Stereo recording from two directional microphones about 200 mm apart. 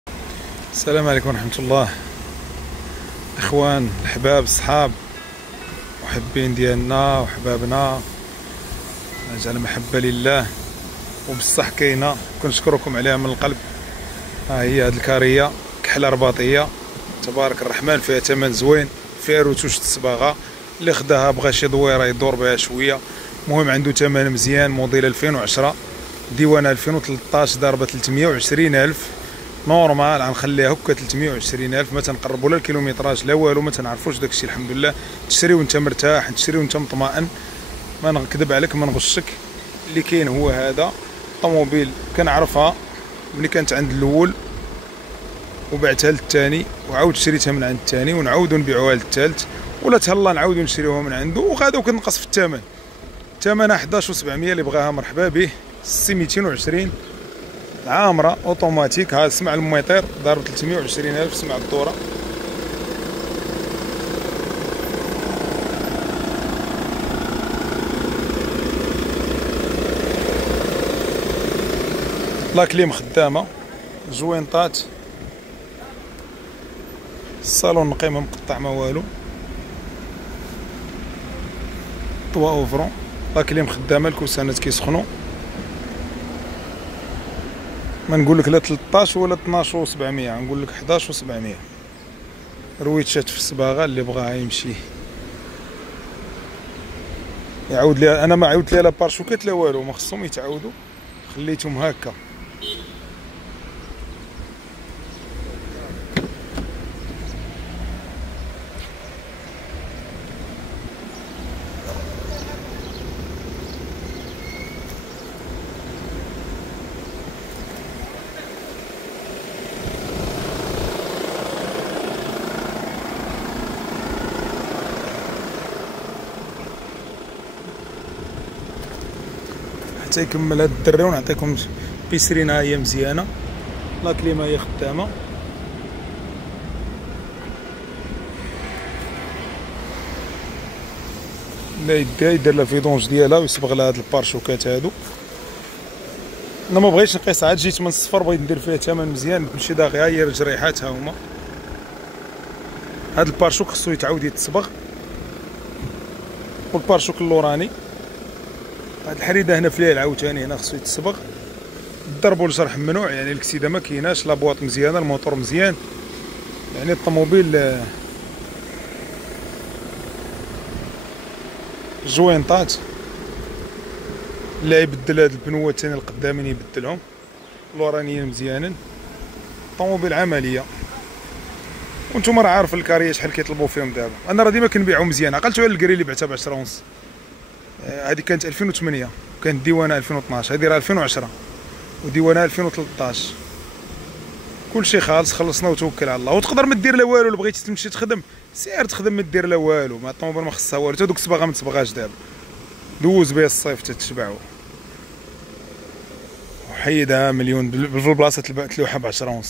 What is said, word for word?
السلام عليكم ورحمة الله. اخوان الحباب الصحاب محبين ديالنا وحبابنا، نجعل محبة لله وبصح كاينه، كنشكركم عليها من القلب. ها هي هاد الكاريه كحله رباطيه تبارك الرحمن، فيها ثمن زوين، فيها روتوش الصباغه، اللي خداها بغى شي دويره يدور بها شويه. المهم عنده ثمن مزيان، موديل ألفين وعشرة، ديوانه ألفين وثلاطاش، ضاربه ثلاثمية وعشرين ألف نورمال. غنخليها هكا ثلاثمية وعشرين ألف، ما تنقربوا لا الكيلومتراج لا والو، ما تنعرفوش داكشي. الحمد لله تشري وانت مرتاح، تشري وانت مطمئن، ما نكذب عليك ما نغشك. اللي كاين هو هذا طوموبيل كنعرفها ملي كانت عند الاول وبعتها للثاني، وعاود شريتها من عند الثاني، ونعاودو نبيعوها للثالث، ولا تهلا نعاودو نشريوها من عنده، وغادا وكنقص في الثمن. ثمنها حداش وسبعمية، اللي بغاها مرحبا به. سي ميتين وعشرين عامره اوتوماتيك. ها سمع الميطير ضارب ثلاثمية وعشرين ألف، سمع الدوره. لاكليم خدامه، جوينطات، الصالون نقي ما مقطع ما والو، طوا اوفرون، لاكليم خدامه، الكوسانات كيسخنوا. ما نقول لك لا ثلاطاش ولا اثناش وسبعمية، نقول لك حداش وسبعمية. رويتشات في الصباغه، اللي بغاها يمشي يعاود ليها. انا ما عاودت ليها لا بارشوكيت لا والو، ما خصهم يتعاودوا، خليتهم هكا. حتى يكمل هاد الدري ونعطيكم بيسرينا هي مزيانه، لاكليمه هي خدامه. لا يديها يدير لها فيدونج ديالها ويصبغ لها هاد البارشوكات هادو. انا ما بغيتش نقيس، عاد جيت من الصفر بغيت ندير فيها ثمن مزيان، نمشي داغيها هي الجريحات. ها هما هاد البارشوك خصو يتعاود يتصبغ، والبارشوك اللوراني هاد الحريده هنا في ليل عاوتاني هنا خصو يتصبغ. الضرب والجرح ممنوع، يعني الكسيده ما كايناش، لابواط مزيانه، الموتور مزيان، يعني الطوموبيل. الجوينطات اللي يبدل هاد البنوات ثاني القدامين يبدلهم، اللورانيين مزيانين، طوموبيل عمليه. وانتم راه عارف الكاريه شحال كيطلبوا فيهم دابا. انا راه ديما كنبيعو مزيان، عقلتو على الكري اللي بعتها ب عشرة ونص، هذه كانت ألفين وثمانية، كانت ديوانه ألفين واثناش، هذه راه ألفين وعشرة، وديوانه ألفين وثلاطاش. كلشي خالص، خلصنا وتوكل على الله. وتقدر ما دير لا والو، اللي بغيتي تمشي تخدم سير تخدم، ما دير لا والو، ما الطوموبيل ما خصها والو، حتى دوك الصباغه ما تصبغاش دابا، دوز بها الصيف تتشبعو. وحيدها مليون بالبلاصه تلوحها ب عشرة ونص.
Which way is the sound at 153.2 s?
10° left (ahead or behind).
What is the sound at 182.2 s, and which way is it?
Speech, 5° left (ahead or behind).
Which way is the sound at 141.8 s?
10° left (ahead or behind).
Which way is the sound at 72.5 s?
Centre (ahead or behind).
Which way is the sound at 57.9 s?
15° left (ahead or behind).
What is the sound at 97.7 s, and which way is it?
Speech, 15° left (ahead or behind).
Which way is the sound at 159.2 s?
10° left (ahead or behind).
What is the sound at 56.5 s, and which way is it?
Speech, 10° right (ahead or behind).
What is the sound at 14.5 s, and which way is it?
Speech, centre (ahead or behind).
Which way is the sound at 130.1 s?
15° left (ahead or behind).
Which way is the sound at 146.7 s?
20° left (ahead or behind).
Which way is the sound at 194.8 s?
5° left (ahead or behind).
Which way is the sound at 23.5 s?
5° left (ahead or behind).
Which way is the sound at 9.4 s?
5° left (ahead or behind).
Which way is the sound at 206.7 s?
10° left (ahead or behind).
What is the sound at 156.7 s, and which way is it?
Speech, 15° left (ahead or behind).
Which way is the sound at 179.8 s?
Centre (ahead or behind).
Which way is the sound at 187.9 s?
Centre (ahead or behind).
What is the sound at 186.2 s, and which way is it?
Speech, 5° right (ahead or behind).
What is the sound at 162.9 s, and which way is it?
Speech, 5° left (ahead or behind).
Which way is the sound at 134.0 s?
10° right (ahead or behind).